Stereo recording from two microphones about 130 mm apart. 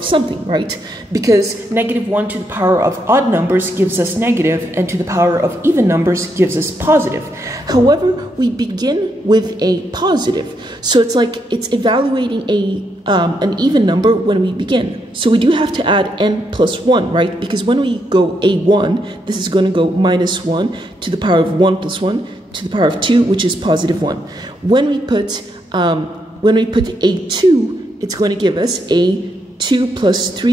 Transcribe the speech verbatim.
something, right? Because negative one to the power of odd numbers gives us negative, and to the power of even numbers gives us positive. However, we begin with a positive. So it's like it's evaluating a um, an even number when we begin. So we do have to add n plus one, right? Because when we go a one, this is going to go minus one to the power of one plus one to the power of two, which is positive one. When we put, um, when we put a two, it's going to give us a two plus three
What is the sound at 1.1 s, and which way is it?
A woman's voice, 25° right (ahead or behind).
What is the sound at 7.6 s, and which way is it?
A woman's voice, 30° right (ahead or behind).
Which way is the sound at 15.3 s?
40° right (ahead or behind).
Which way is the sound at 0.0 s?
40° right (ahead or behind).